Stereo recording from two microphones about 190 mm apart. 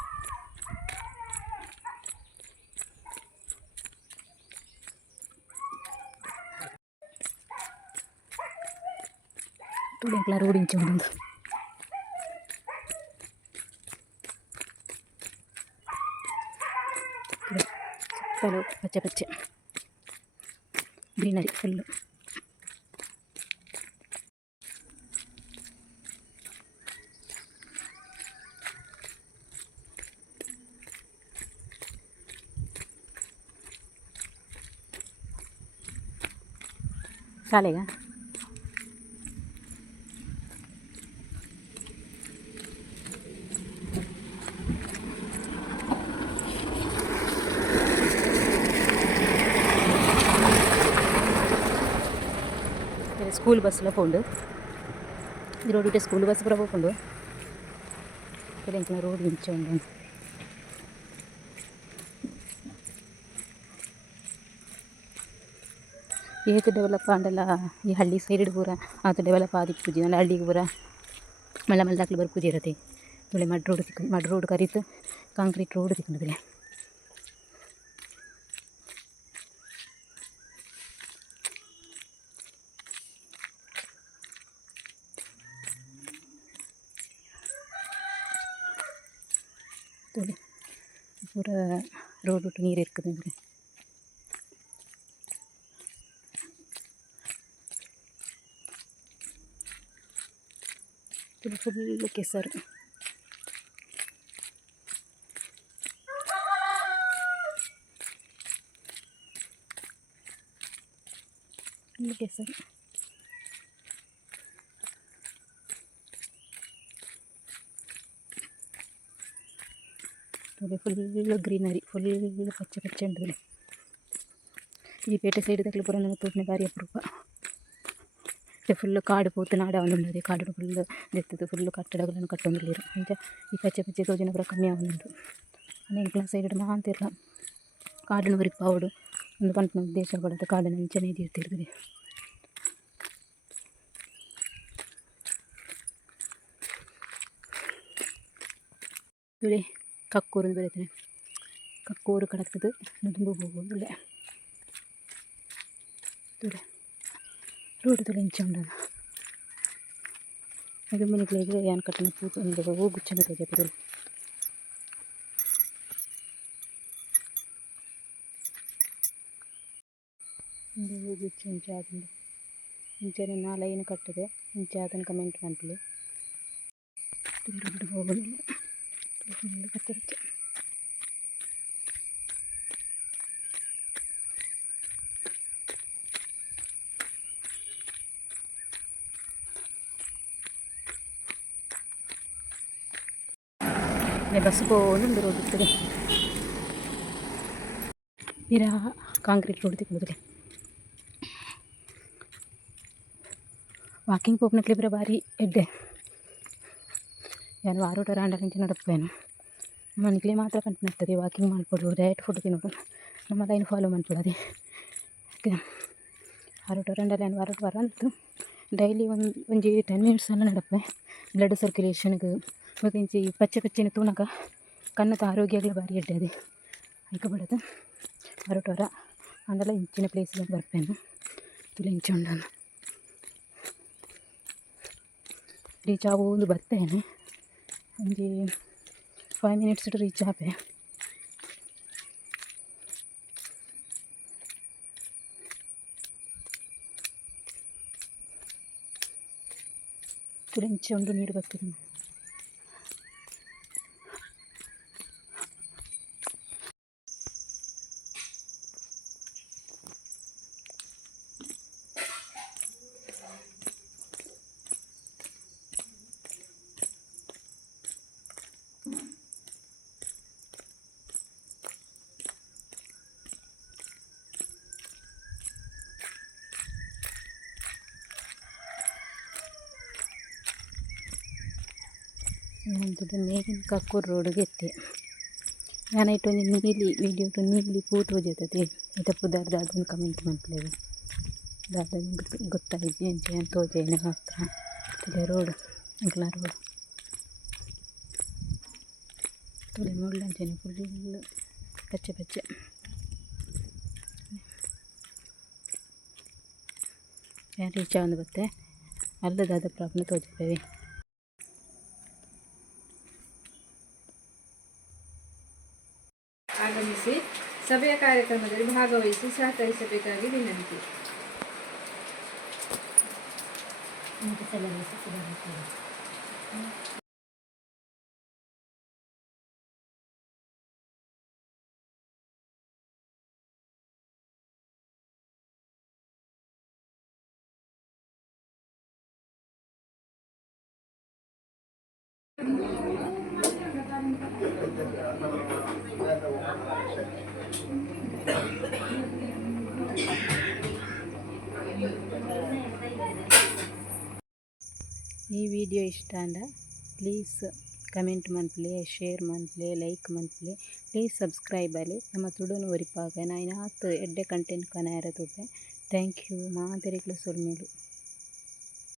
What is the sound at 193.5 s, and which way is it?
Vehicle, 10° left (ahead or behind).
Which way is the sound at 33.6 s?
65° right (ahead or behind).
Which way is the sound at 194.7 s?
15° left (ahead or behind).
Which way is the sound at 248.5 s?
70° right (ahead or behind).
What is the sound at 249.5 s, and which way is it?
Jingle bell, 65° right (ahead or behind).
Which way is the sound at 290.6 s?
70° right (ahead or behind).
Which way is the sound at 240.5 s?
65° right (ahead or behind).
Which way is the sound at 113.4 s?
60° right (ahead or behind).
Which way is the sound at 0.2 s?
65° right (ahead or behind).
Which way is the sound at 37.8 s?
65° right (ahead or behind).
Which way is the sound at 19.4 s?
70° right (ahead or behind).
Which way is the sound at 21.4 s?
70° right (ahead or behind).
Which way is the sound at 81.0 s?
65° right (ahead or behind).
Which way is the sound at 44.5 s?
55° right (ahead or behind).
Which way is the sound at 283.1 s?
25° left (ahead or behind).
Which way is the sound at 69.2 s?
5° right (ahead or behind).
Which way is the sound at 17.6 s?
70° right (ahead or behind).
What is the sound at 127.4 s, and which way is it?
Keys jangling, 70° right (ahead or behind).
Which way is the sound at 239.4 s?
10° left (ahead or behind).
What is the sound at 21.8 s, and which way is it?
Dog, 65° right (ahead or behind).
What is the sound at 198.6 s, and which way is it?
Speech, 20° left (ahead or behind).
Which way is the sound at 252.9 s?
70° right (ahead or behind).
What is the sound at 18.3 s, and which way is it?
Goat, 5° left (ahead or behind).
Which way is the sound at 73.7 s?
10° right (ahead or behind).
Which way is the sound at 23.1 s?
65° right (ahead or behind).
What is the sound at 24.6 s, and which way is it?
Biting, 60° right (ahead or behind).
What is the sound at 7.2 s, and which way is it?
Dog, 65° right (ahead or behind).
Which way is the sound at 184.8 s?
55° right (ahead or behind).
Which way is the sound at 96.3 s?
35° right (ahead or behind).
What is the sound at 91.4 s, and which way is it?
Speech, 5° left (ahead or behind).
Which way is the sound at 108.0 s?
60° right (ahead or behind).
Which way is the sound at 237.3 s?
65° right (ahead or behind).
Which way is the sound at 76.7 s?
60° right (ahead or behind).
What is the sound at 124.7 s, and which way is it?
Chewing, 20° right (ahead or behind).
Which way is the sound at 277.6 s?
60° right (ahead or behind).